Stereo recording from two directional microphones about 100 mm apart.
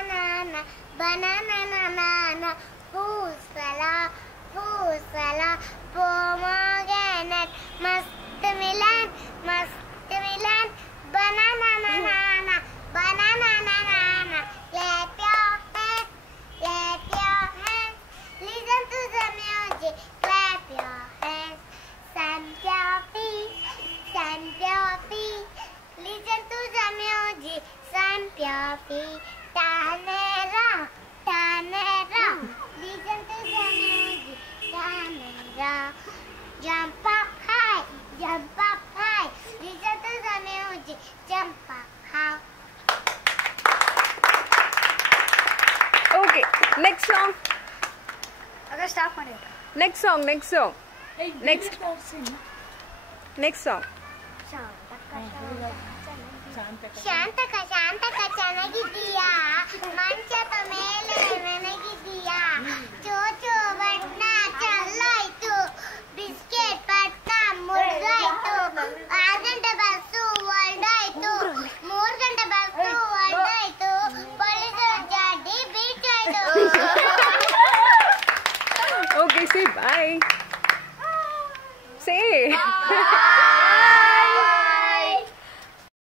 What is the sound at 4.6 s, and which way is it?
Child singing, 10° left (ahead or behind).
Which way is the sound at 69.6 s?
10° left (ahead or behind).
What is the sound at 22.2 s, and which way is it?
Child singing, 15° right (ahead or behind).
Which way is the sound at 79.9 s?
20° left (ahead or behind).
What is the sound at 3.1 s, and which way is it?
A child's voice, 10° left (ahead or behind).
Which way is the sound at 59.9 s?
15° left (ahead or behind).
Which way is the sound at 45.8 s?
35° left (ahead or behind).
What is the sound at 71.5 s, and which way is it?
Children playing, 10° left (ahead or behind).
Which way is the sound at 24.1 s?
5° left (ahead or behind).